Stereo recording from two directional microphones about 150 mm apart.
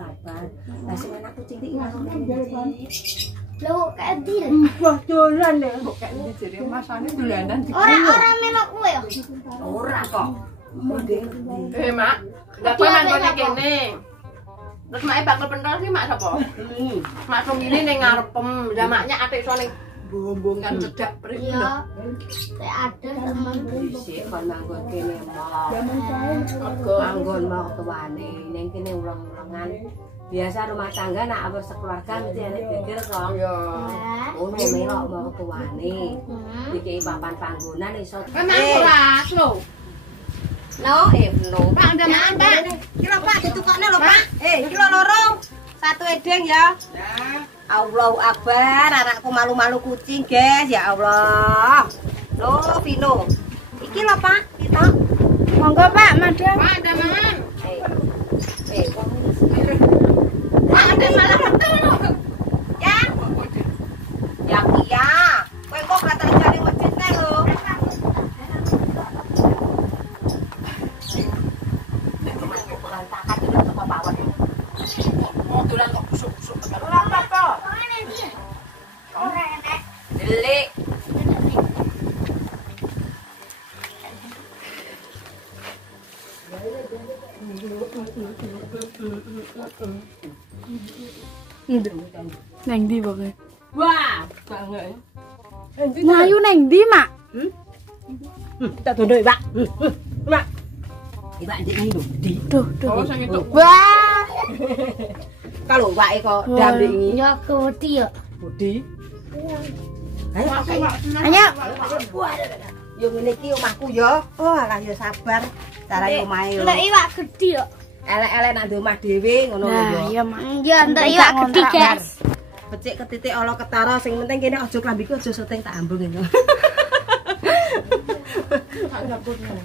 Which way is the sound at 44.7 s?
5° right (ahead or behind).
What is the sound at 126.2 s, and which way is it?
Laughter, 10° left (ahead or behind).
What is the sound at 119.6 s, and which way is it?
Speech, 10° right (ahead or behind).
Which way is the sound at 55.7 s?
15° right (ahead or behind).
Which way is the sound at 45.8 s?
5° right (ahead or behind).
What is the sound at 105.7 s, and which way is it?
A woman's voice, 80° right.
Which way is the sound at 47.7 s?
25° right (ahead or behind).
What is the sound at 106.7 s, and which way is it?
A woman's voice, 5° right (ahead or behind).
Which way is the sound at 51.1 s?
15° right (ahead or behind).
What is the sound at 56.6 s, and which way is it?
Speech, 90° right.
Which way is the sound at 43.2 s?
90° right.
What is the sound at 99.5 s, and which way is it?
Speech, 35° left (ahead or behind).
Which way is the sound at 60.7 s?
90° right.